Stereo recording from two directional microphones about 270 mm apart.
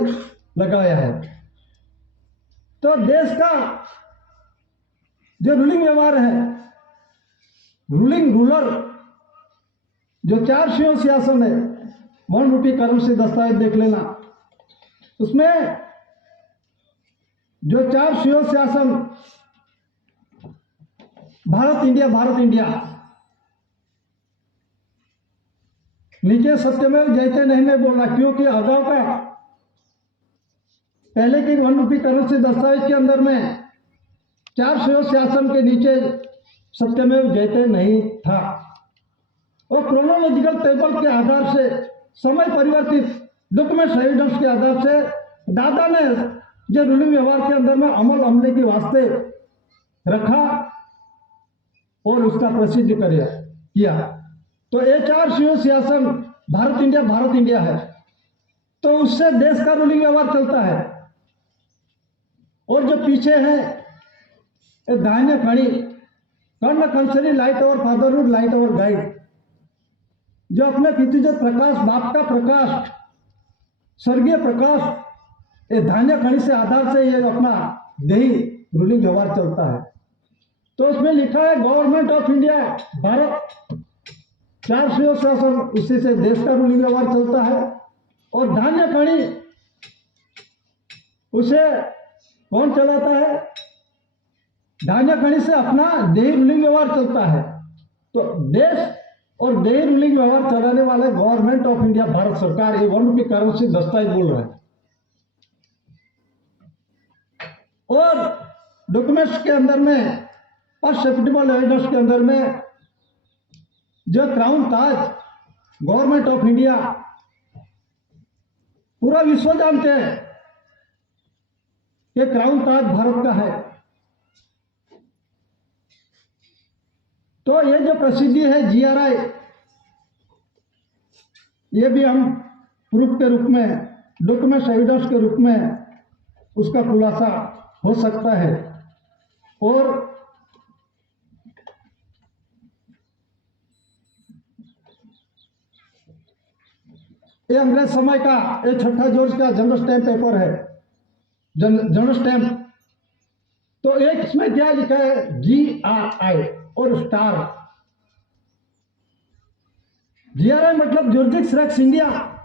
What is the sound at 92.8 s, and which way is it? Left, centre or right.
Music, left.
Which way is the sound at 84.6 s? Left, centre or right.
Left.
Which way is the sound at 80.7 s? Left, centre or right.
Left.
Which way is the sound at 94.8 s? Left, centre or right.
Left.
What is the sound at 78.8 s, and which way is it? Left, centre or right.
A man's voice, left.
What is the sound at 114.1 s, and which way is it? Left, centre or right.
A man's voice, left.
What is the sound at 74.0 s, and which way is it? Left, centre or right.
A man's voice, left.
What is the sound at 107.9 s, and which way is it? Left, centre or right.
A man's voice, left.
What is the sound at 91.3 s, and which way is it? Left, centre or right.
A man's voice, left.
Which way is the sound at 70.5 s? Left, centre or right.
Left.